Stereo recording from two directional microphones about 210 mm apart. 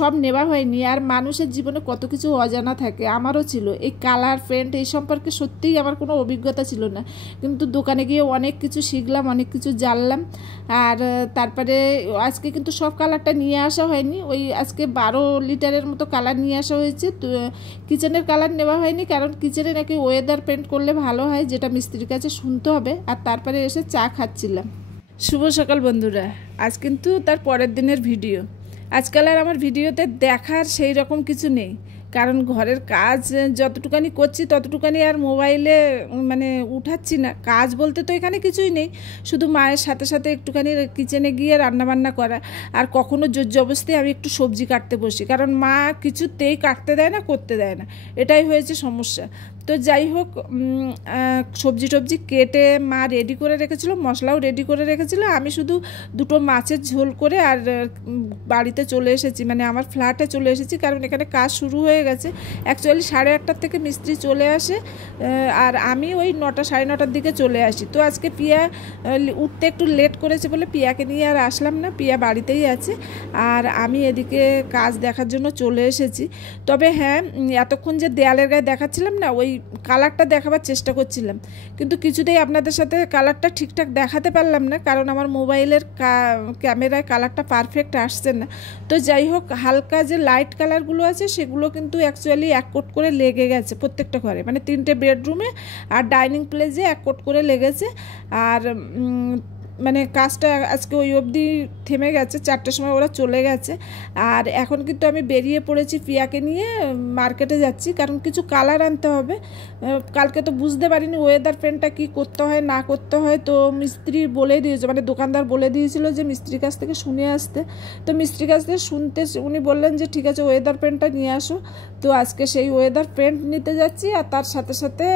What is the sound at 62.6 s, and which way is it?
A woman's voice, 40° left (ahead or behind).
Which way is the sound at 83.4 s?
40° left (ahead or behind).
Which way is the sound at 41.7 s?
35° left (ahead or behind).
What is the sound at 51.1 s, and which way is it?
A woman's voice, 35° left (ahead or behind).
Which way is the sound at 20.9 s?
25° left (ahead or behind).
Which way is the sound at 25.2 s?
35° left (ahead or behind).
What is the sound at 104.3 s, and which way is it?
A woman's voice, 35° left (ahead or behind).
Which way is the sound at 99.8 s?
30° left (ahead or behind).